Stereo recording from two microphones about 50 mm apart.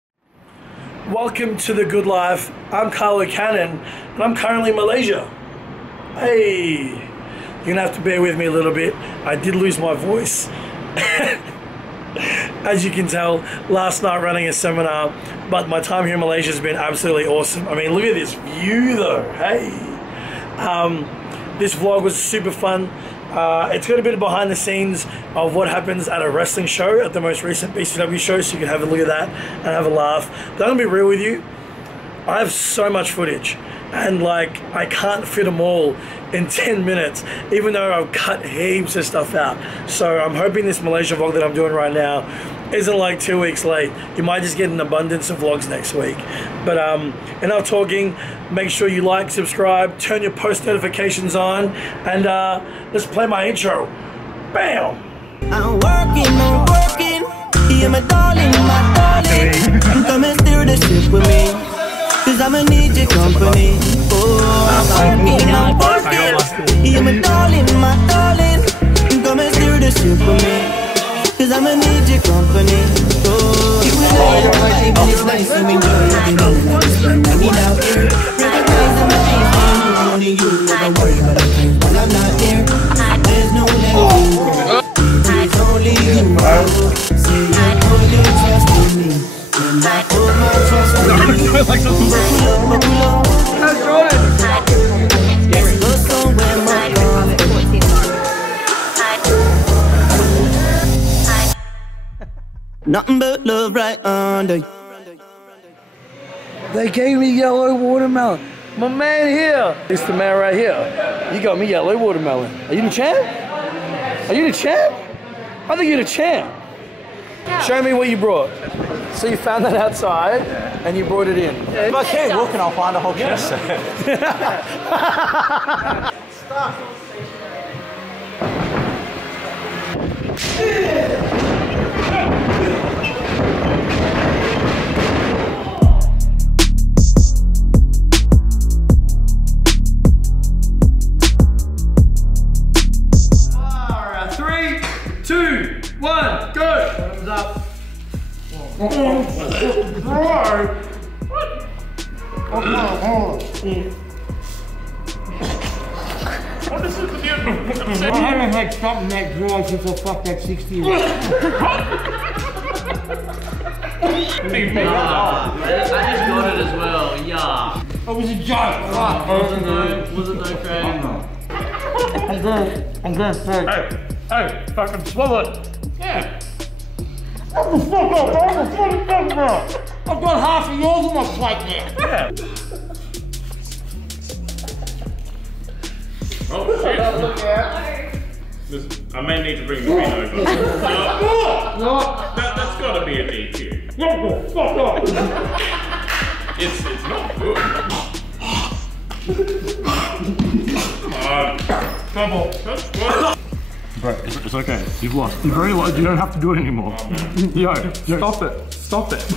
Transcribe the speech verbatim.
Welcome to The Good Life. I'm Kyle O'Cannon and I'm currently in Malaysia. Hey, you're gonna have to bear with me a little bit. I did lose my voice. As you can tell, last night running a seminar, but my time here in Malaysia has been absolutely awesome. I mean, look at this view though, hey. Um, this vlog was super fun. Uh, it's got a bit of behind the scenes of what happens at a wrestling show, at the most recent B C W show, so you can have a look at that and have a laugh. But I'm gonna be real with you, I have so much footage and like I can't fit them all in ten minutes, even though I've cut heaps of stuff out. So I'm hoping this Malaysia vlog that I'm doing right now isn't like two weeks late. You might just get an abundance of vlogs next week. But um, enough talking. Make sure you like, subscribe, turn your post notifications on, and uh, let's play my intro. Bam! I'm working, I'm working. Yeah, my darling, my darling. Come and steer the ship with me, cause I'ma need your company. Oh, I'm working, I'm working. Yeah, my darling, my darling. Come and steer the ship with me, cause I'ma need your company. Oh, you and I are vibing, and it's nice to enjoy every moment. Spend money out here, recognizing my name. Only you never worry about the things when I'm not there. There's no letting it's only you. Say you put your trust in me, and I put my trust in you. Buckle up, buckle up. Let's go somewhere more comfortable. Nothing but love right under you. They gave me yellow watermelon. My man here. It's the man right here. You got me yellow watermelon. Are you the champ? Are you the champ? I think you're the champ. Yeah. Show me what you brought. So you found that outside and you brought it in. Yeah, if I keep looking, I'll find a whole chest. Stop. Two, one, go! Thumbs up. What is this again? I haven't had something that dry since I fucked that sixty year old. I just got it as well, yeah. It was a joke. Oh, wasn't no, wasn't no fan. I'm going, I'm going straight. Hey. Hey, fucking swallow it. Yeah. What the fuck up, man? What the fuck are you talking about? I've got half of yours on my plate now. Yeah. Oh, shit. Look out. Listen, I may need to bring the bin over. No. No. That, that's gotta be a D Q. What the fuck up? It's, it's not good. Come on. Come on. That's good. Bro, it's okay. You've lost. You've already lost. You don't have to do it anymore. Oh, yo, yo, stop it. Stop it.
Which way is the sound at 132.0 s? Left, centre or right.
Centre.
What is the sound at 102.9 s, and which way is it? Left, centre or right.
Music, centre.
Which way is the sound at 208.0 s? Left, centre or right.
Left.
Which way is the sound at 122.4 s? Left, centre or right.
Centre.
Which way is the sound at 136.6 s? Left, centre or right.
Centre.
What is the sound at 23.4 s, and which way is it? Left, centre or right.
A man's voice, centre.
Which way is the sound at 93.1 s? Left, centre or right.
Centre.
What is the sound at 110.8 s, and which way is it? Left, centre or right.
Music, centre.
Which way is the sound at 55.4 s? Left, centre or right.
Centre.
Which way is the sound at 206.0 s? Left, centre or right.
Centre.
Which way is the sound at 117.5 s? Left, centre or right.
Centre.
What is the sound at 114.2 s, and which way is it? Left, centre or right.
Speech, centre.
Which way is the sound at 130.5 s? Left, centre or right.
Centre.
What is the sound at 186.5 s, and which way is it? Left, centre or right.
Music, centre.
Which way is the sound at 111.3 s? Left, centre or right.
Centre.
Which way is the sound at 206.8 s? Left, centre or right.
Centre.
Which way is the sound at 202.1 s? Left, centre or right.
Centre.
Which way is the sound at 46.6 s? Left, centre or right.
Centre.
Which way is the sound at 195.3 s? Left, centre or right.
Centre.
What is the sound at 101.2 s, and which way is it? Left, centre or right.
Music, centre.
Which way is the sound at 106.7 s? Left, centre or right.
Centre.